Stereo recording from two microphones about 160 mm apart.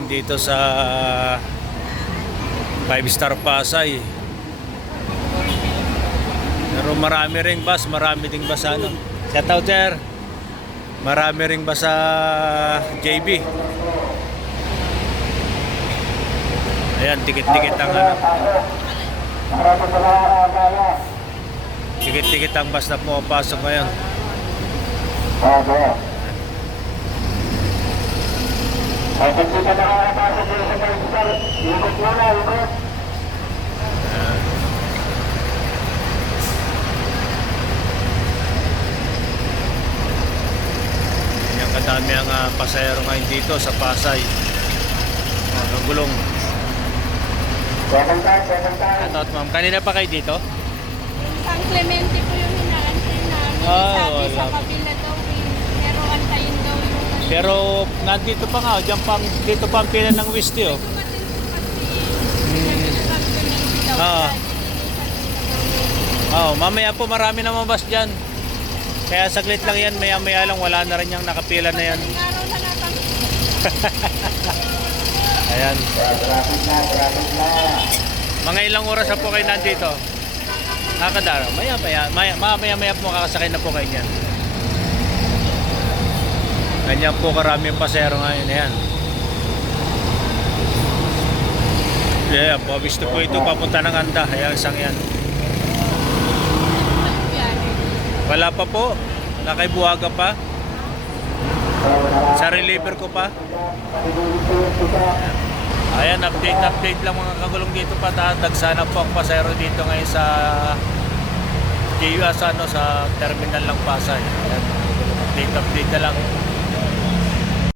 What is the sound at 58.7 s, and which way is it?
Speech, 40° right (ahead or behind).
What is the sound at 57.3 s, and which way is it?
Speech, 20° right (ahead or behind).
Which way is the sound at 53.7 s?
20° right (ahead or behind).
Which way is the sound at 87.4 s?
25° right (ahead or behind).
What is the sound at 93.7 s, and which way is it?
Speech, 20° right (ahead or behind).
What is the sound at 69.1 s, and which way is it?
Speech, 25° right (ahead or behind).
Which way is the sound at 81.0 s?
10° right (ahead or behind).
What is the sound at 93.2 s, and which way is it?
Speech, 40° right (ahead or behind).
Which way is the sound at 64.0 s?
20° right (ahead or behind).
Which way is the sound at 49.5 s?
Centre (ahead or behind).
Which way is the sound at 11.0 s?
20° right (ahead or behind).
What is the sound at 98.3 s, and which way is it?
Speech, 10° right (ahead or behind).